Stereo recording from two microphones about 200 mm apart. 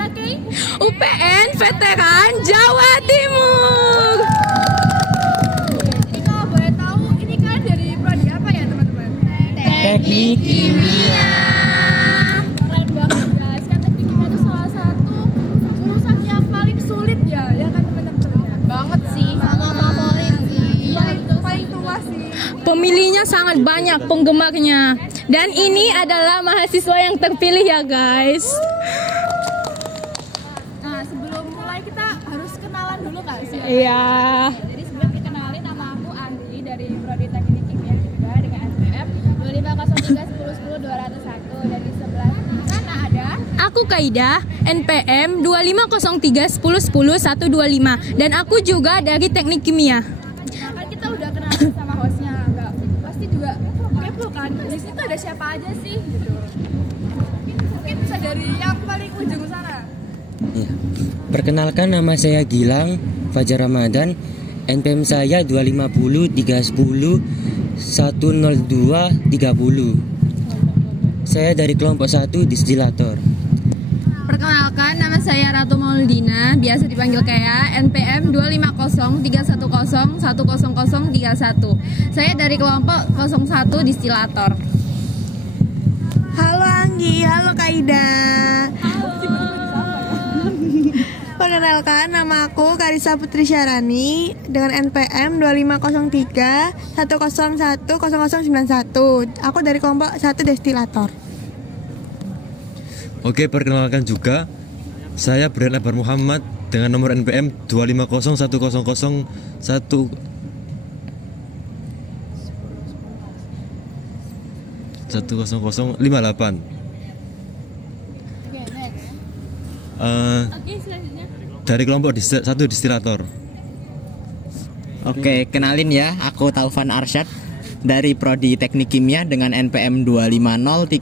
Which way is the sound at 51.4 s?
55° left (ahead or behind).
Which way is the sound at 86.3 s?
40° left (ahead or behind).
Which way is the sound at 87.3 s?
55° left (ahead or behind).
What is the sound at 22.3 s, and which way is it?
A woman's voice, 45° left (ahead or behind).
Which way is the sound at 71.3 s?
55° left (ahead or behind).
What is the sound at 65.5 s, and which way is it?
Speech, 55° left (ahead or behind).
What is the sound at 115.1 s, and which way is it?
A man's voice, 60° left (ahead or behind).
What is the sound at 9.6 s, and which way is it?
Music, 35° left (ahead or behind).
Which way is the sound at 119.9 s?
40° left (ahead or behind).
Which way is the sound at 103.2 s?
60° left (ahead or behind).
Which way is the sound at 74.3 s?
60° left (ahead or behind).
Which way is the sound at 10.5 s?
55° left (ahead or behind).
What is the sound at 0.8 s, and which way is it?
Speech, 50° left (ahead or behind).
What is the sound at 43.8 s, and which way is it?
A woman's voice, 55° left (ahead or behind).